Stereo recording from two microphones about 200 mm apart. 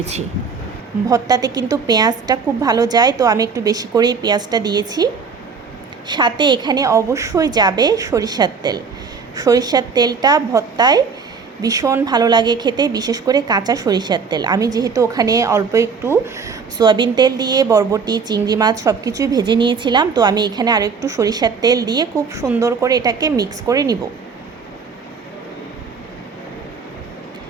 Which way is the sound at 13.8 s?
20° right (ahead or behind).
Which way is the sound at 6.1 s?
25° right (ahead or behind).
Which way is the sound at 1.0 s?
20° right (ahead or behind).